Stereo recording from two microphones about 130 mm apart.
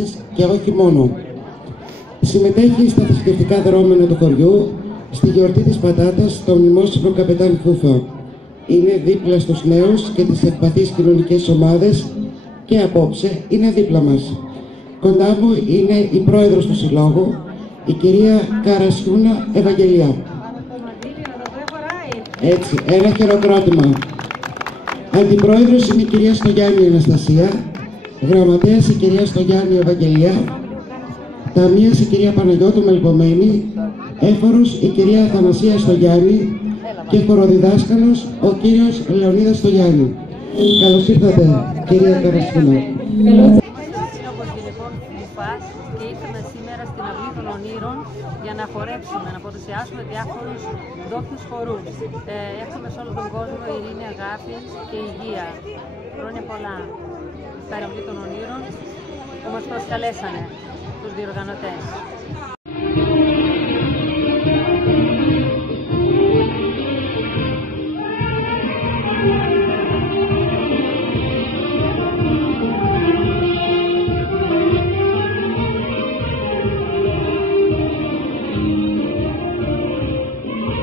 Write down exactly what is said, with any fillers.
και όχι μόνο. Συμμετέχει στα θρησκευτικά δρόμενα του χωριού, στη γιορτή της πατάτας, στο μνημόσυνο Καπετάν Φούφο. Είναι δίπλα στους νέους και τις ευπαθείς κοινωνικές ομάδες και απόψε είναι δίπλα μας. Κοντά μου είναι η πρόεδρος του Συλλόγου, η κυρία Καρασιούνα Ευαγγελιά. Έτσι, ένα χειροκρότημα. Αντιπρόεδρος είναι η κυρία Στογιάννη Αναστασία, γραμματέας η κυρία Στογιάννη Ευαγγελιά, ταμείας η κυρία Παναγιώτου Μελπομένη, έφορος η κυρία Αθανασία Στογιάννη και χοροδιδάσκαλος ο κύριος Λεωνίδας Στογιάννη. Καλώς ήρθατε, κυρία Καρασιούνα. Όπως λοιπόν κουφάς και ήρθαμε σήμερα στην Αυλή των Ονείρων για να χορέψουμε, να παρουσιάσουμε διάφορους ντόπιους χορούς. Ε, εύχομαι σε όλο τον κόσμο ειρήνη, αγάπη και υγεία. Χρόνια πολλά στα Αυλή των Ονείρων που μας προσκαλέσανε τους διοργανωτές.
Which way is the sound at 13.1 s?
55° left (ahead or behind).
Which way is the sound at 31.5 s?
55° left (ahead or behind).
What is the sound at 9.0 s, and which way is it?
A man's voice, 50° left (ahead or behind).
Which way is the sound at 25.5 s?
55° left (ahead or behind).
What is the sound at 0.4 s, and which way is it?
A man's voice, 50° left (ahead or behind).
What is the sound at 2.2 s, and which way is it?
A man's voice, 50° left (ahead or behind).